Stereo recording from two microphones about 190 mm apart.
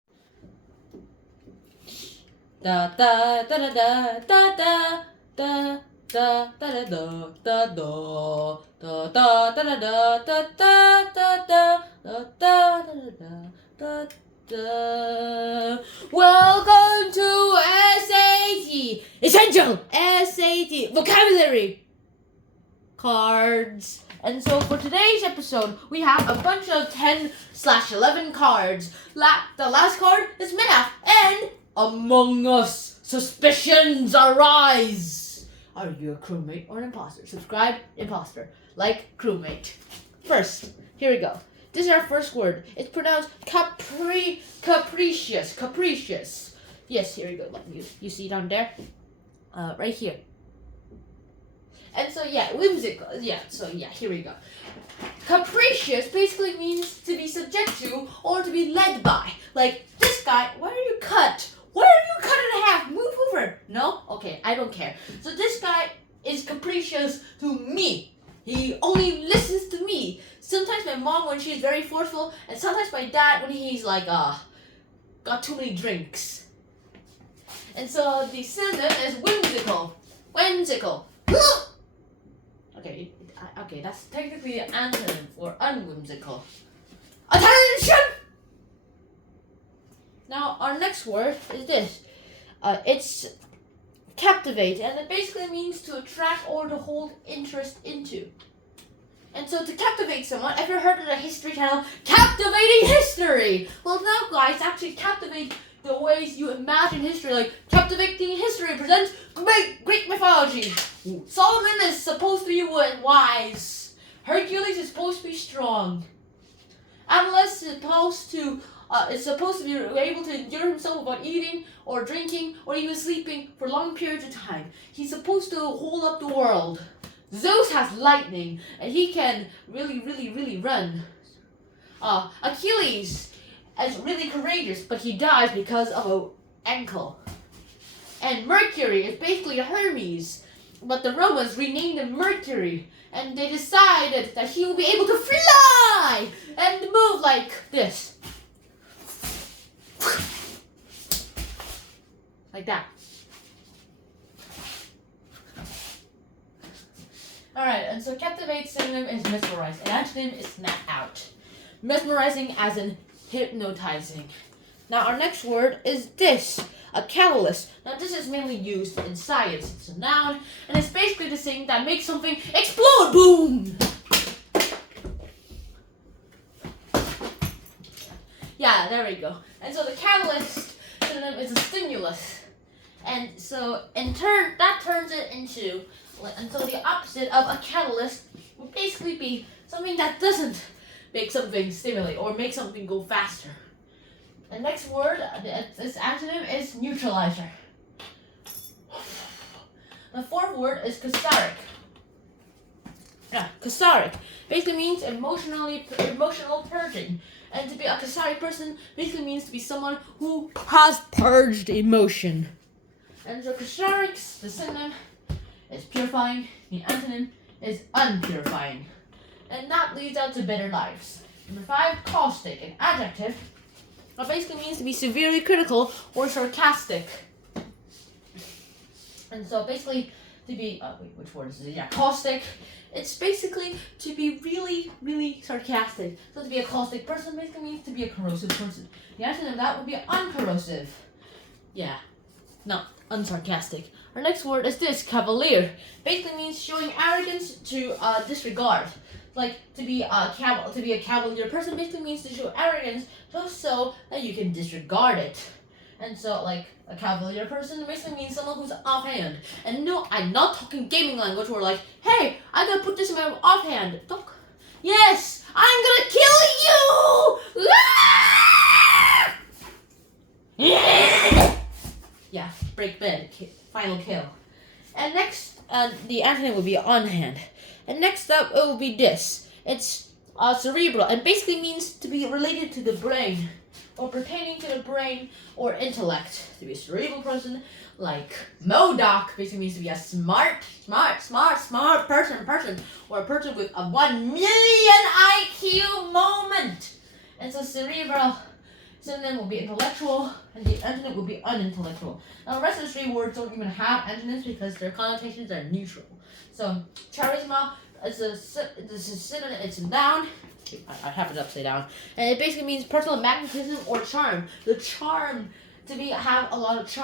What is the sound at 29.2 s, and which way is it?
Speech, 25° left (ahead or behind).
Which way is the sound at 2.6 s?
25° left (ahead or behind).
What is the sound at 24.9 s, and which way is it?
Speech, 15° left (ahead or behind).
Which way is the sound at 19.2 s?
35° left (ahead or behind).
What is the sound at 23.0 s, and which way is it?
A child's voice, 35° left (ahead or behind).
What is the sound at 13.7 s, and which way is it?
Music, 30° left (ahead or behind).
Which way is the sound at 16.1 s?
15° left (ahead or behind).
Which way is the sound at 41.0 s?
35° left (ahead or behind).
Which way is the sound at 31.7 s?
20° left (ahead or behind).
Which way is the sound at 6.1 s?
30° left (ahead or behind).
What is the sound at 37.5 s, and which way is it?
Speech, 20° left (ahead or behind).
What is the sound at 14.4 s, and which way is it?
Mantra, 30° left (ahead or behind).